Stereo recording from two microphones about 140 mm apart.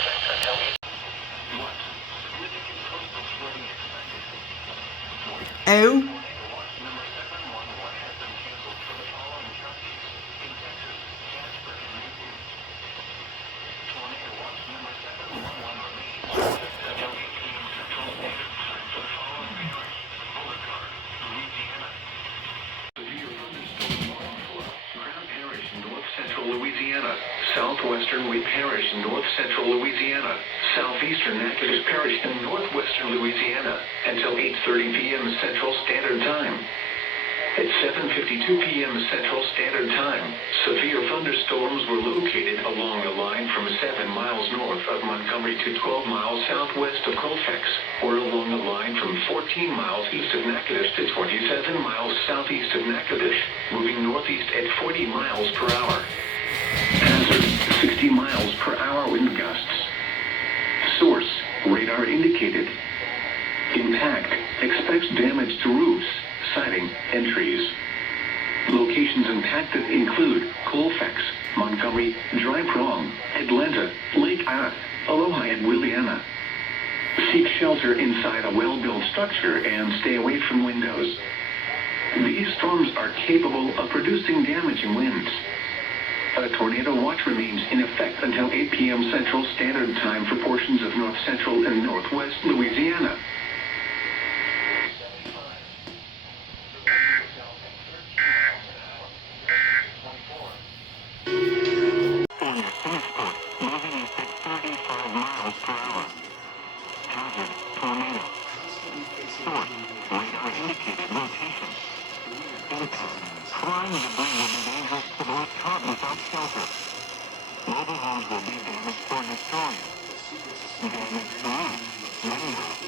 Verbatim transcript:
Tell me. What? Oh. Louisiana, southwestern Wheat Parish, north central Louisiana, southeastern Natchitoches Parish, and northwestern Louisiana, until eight thirty p m Central Standard Time. At seven fifty-two p m Central Standard Time, severe thunderstorms were located along the line from seven miles north of Montgomery to twelve miles southwest of Colfax, or along the line from fourteen miles east of Natchitoches to twenty-seven miles southeast of Natchitoches, moving northeast at forty miles per hour. Hazard, sixty miles per hour wind gusts. Source, radar indicated. Impact, expects damage to roofs, siding, and trees. Locations impacted include Colfax, Montgomery, Dry Prong, Atlanta, Lake Eyre, Aloha, and Williana. Seek shelter inside a well-built structure and stay away from windows. These storms are capable of producing damaging winds. A tornado watch remains in effect until eight p m Central Standard Time for portions of north central and northwest Louisiana. Flying debris will be dangerous to those caught without shelter. Mobile homes will be damaged or destroyed. Damaged to roofs, windows,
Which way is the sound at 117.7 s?
55° left (ahead or behind).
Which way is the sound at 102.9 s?
40° left (ahead or behind).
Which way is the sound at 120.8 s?
40° left (ahead or behind).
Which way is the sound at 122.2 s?
40° left (ahead or behind).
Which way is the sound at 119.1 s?
40° left (ahead or behind).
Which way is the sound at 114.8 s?
25° left (ahead or behind).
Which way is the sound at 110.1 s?
25° left (ahead or behind).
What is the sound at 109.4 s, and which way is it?
Printer, 30° left (ahead or behind).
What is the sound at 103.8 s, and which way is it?
Music, 25° left (ahead or behind).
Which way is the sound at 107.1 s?
30° left (ahead or behind).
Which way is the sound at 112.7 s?
30° left (ahead or behind).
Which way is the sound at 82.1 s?
Centre (ahead or behind).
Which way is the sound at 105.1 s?
25° left (ahead or behind).